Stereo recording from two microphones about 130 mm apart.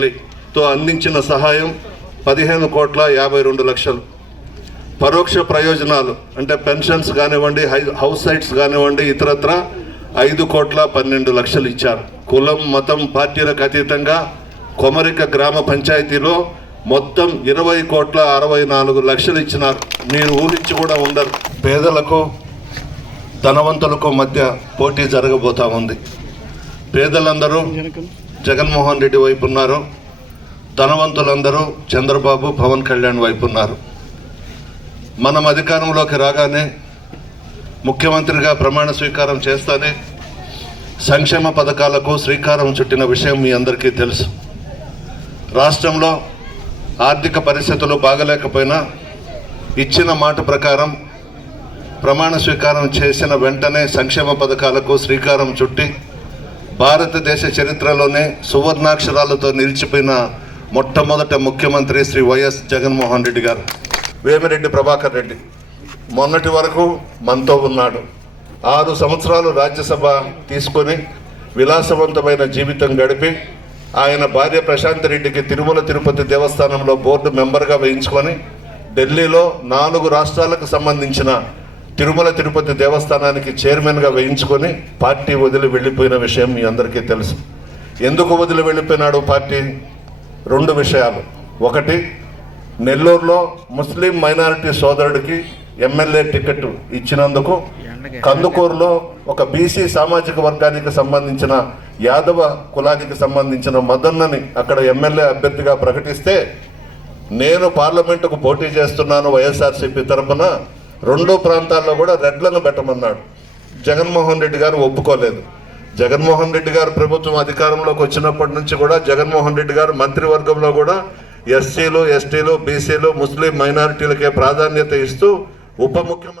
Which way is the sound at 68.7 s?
5° left (ahead or behind).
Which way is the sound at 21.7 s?
5° right (ahead or behind).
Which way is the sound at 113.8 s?
5° left (ahead or behind).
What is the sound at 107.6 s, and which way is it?
A man's voice, 5° left (ahead or behind).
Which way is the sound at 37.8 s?
10° left (ahead or behind).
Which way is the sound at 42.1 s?
10° left (ahead or behind).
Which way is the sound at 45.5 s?
5° left (ahead or behind).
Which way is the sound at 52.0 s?
5° left (ahead or behind).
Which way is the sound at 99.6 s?
15° left (ahead or behind).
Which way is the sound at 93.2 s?
15° left (ahead or behind).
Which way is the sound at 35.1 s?
5° left (ahead or behind).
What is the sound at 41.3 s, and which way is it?
A man's voice, 5° left (ahead or behind).